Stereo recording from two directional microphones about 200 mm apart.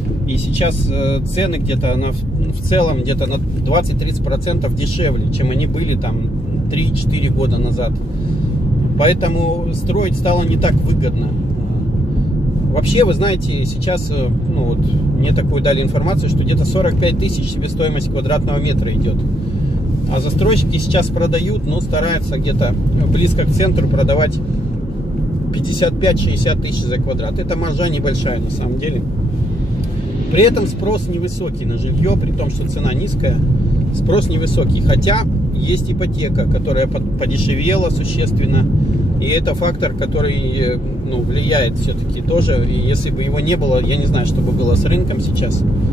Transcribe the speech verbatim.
И сейчас цены где-то в целом где-то на двадцать-тридцать процентов дешевле, чем они были там три-четыре года назад. Поэтому строить стало не так выгодно. Вообще, вы знаете, сейчас, ну вот, мне такую дали информацию, что где-то сорок пять тысяч себестоимость квадратного метра идет. А застройщики сейчас продают, но стараются где-то близко к центру продавать пятьдесят пять-шестьдесят тысяч за квадрат. Это маржа небольшая на самом деле. При этом спрос невысокий на жилье, при том, что цена низкая, спрос невысокий. Хотя есть ипотека, которая подешевела существенно. И это фактор, который, ну, влияет все-таки тоже. И если бы его не было, я не знаю, что бы было с рынком сейчас.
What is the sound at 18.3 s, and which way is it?
Speech, 25° left (ahead or behind).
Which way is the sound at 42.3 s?
30° left (ahead or behind).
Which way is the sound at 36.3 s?
30° left (ahead or behind).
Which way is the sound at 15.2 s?
25° left (ahead or behind).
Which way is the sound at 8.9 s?
25° left (ahead or behind).